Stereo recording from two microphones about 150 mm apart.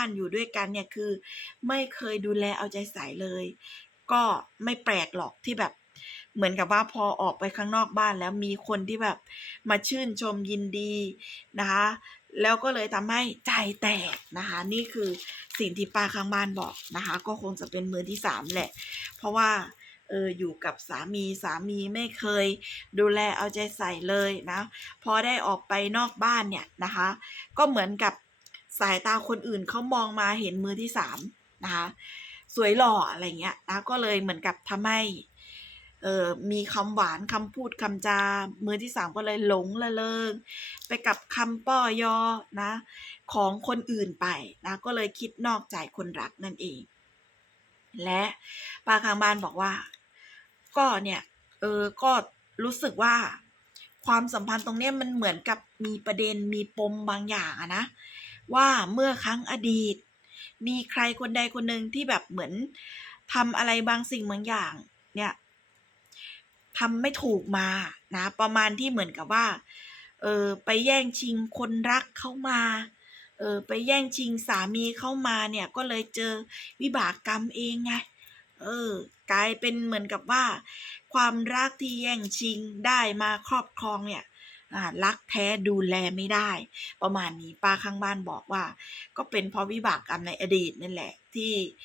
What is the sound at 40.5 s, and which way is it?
Speech, 10° right (ahead or behind).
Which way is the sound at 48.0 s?
10° right (ahead or behind).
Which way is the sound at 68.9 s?
5° right (ahead or behind).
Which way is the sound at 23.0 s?
5° right (ahead or behind).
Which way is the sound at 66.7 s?
10° right (ahead or behind).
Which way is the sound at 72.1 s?
15° right (ahead or behind).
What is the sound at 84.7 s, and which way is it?
Speech, 10° right (ahead or behind).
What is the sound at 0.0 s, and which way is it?
Speech, 5° right (ahead or behind).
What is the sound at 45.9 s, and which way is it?
Speech, 5° right (ahead or behind).